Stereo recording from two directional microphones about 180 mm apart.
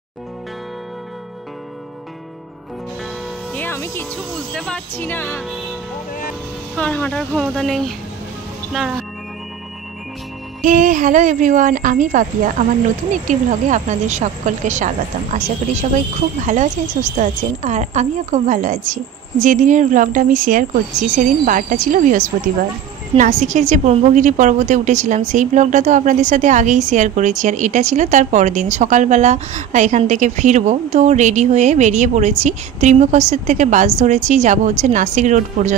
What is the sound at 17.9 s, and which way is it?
A woman's voice, 40° right (ahead or behind).